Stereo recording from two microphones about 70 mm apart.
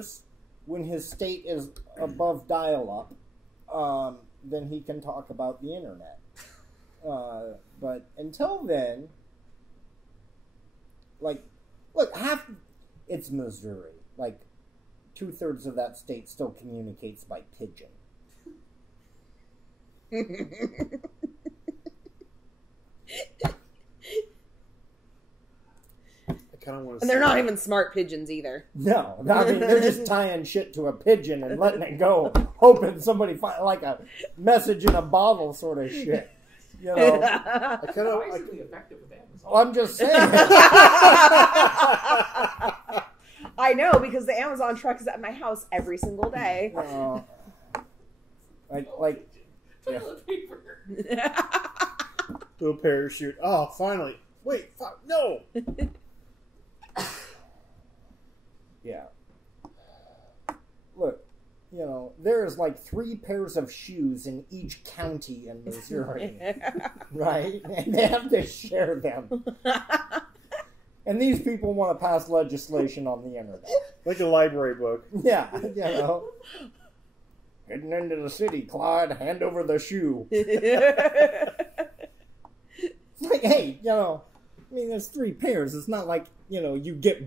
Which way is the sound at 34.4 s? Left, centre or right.
Right.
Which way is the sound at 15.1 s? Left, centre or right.
Right.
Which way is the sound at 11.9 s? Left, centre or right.
Right.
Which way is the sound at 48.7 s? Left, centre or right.
Right.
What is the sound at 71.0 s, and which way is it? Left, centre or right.
Speech, right.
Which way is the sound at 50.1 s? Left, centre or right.
Centre.